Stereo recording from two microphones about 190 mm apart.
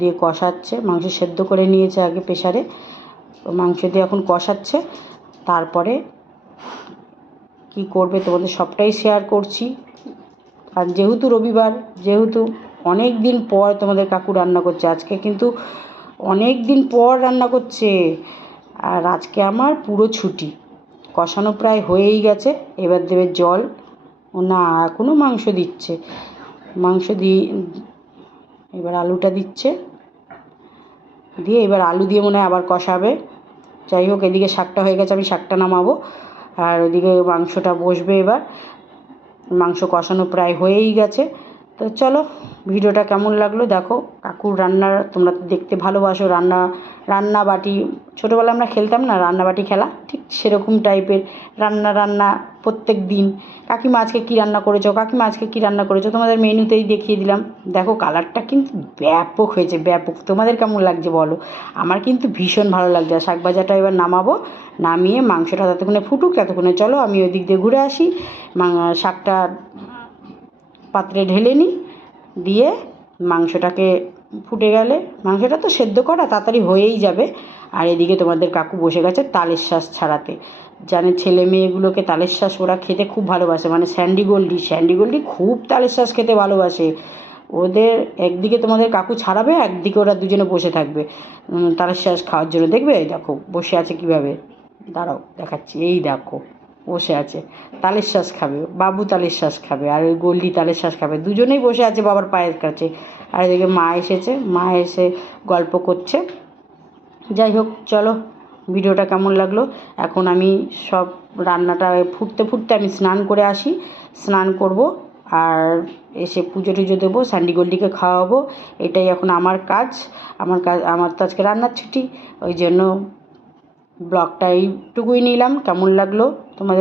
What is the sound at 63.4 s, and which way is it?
Speech, 15° left (ahead or behind).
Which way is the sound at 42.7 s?
10° left (ahead or behind).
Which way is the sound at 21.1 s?
20° left (ahead or behind).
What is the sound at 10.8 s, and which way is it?
A woman's voice, 15° left (ahead or behind).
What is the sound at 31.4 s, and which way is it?
A woman's voice, 15° left (ahead or behind).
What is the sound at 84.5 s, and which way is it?
A woman's voice, 10° left (ahead or behind).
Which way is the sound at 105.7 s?
10° left (ahead or behind).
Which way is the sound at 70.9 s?
10° left (ahead or behind).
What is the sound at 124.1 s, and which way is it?
Speech, 15° left (ahead or behind).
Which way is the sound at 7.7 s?
15° left (ahead or behind).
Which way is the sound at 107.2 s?
10° left (ahead or behind).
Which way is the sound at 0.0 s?
20° left (ahead or behind).